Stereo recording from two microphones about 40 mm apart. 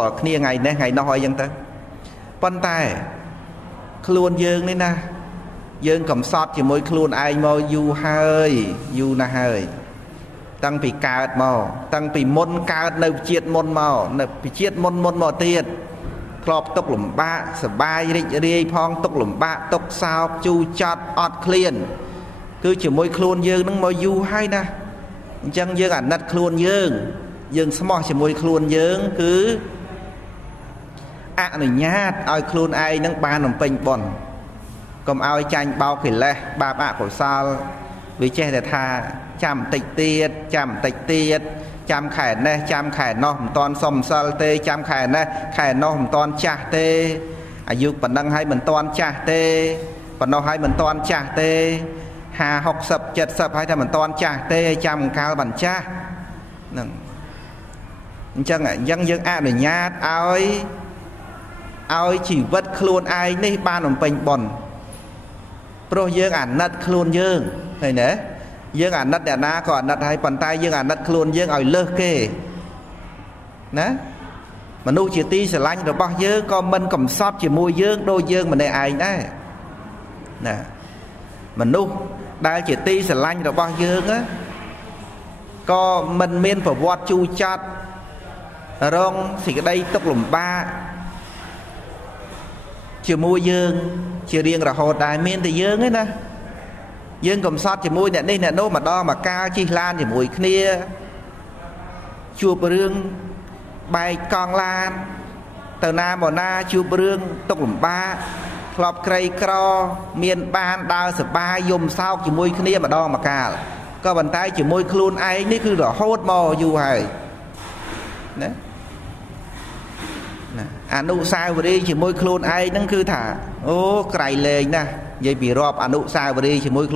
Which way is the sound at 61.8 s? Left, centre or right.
Left.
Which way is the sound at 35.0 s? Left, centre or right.
Left.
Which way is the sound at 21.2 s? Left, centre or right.
Left.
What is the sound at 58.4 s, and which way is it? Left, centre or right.
A man's voice, left.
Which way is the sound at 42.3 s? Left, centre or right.
Left.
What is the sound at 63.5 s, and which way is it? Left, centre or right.
A man's voice, left.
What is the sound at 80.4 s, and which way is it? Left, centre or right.
A man's voice, left.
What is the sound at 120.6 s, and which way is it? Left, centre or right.
A man's voice, left.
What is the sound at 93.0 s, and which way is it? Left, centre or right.
A man's voice, left.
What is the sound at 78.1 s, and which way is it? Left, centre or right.
A man's voice, left.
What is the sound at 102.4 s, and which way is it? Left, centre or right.
A man's voice, left.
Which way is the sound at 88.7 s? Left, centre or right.
Left.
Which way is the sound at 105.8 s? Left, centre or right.
Left.